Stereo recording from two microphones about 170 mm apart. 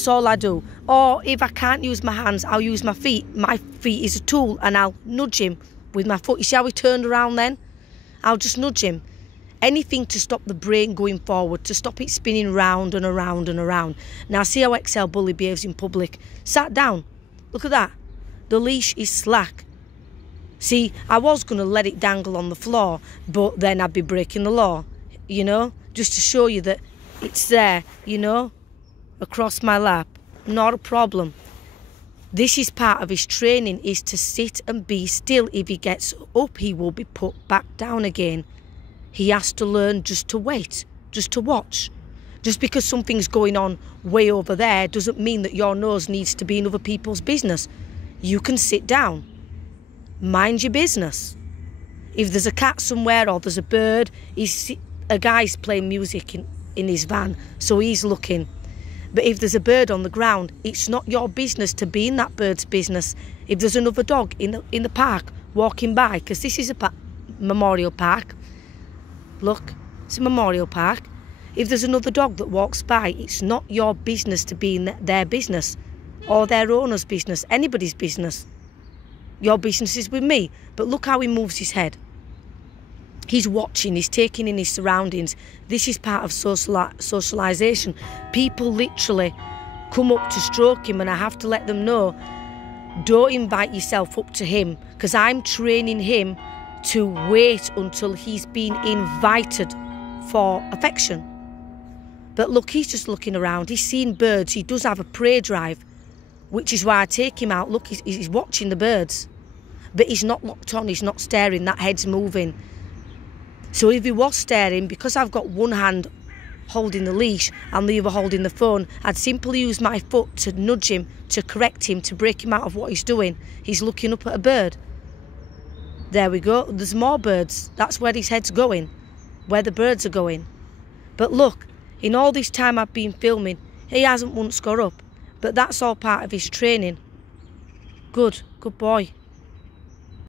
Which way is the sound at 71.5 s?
Centre (ahead or behind).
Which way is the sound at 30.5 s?
5° right (ahead or behind).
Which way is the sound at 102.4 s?
Centre (ahead or behind).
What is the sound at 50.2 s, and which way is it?
A woman's voice, 5° left (ahead or behind).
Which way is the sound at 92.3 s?
30° right (ahead or behind).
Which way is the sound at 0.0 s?
Centre (ahead or behind).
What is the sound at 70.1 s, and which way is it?
Speech, 10° left (ahead or behind).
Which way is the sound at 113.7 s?
Centre (ahead or behind).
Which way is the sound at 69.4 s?
10° left (ahead or behind).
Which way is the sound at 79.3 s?
Centre (ahead or behind).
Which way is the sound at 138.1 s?
Centre (ahead or behind).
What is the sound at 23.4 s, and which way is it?
Speech, 5° left (ahead or behind).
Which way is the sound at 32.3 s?
5° left (ahead or behind).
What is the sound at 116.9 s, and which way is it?
Speech, 5° left (ahead or behind).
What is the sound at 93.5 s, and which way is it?
Speech, centre (ahead or behind).